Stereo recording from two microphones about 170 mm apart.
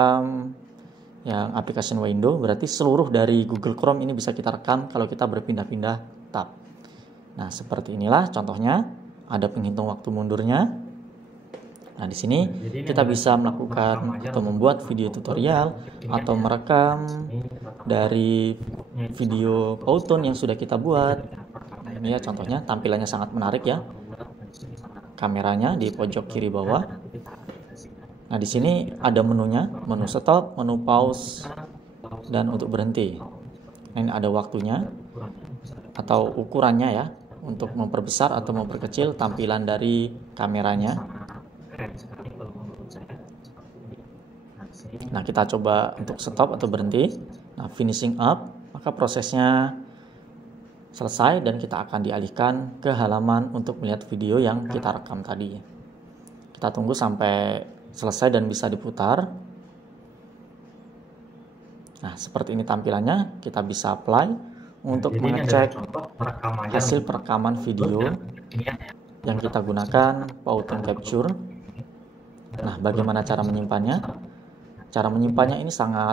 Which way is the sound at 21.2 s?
Centre (ahead or behind).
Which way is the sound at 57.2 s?
25° right (ahead or behind).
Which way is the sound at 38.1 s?
30° right (ahead or behind).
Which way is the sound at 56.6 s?
25° right (ahead or behind).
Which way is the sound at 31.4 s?
Centre (ahead or behind).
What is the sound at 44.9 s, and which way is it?
Speech, 25° right (ahead or behind).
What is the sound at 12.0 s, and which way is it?
Speech, 30° right (ahead or behind).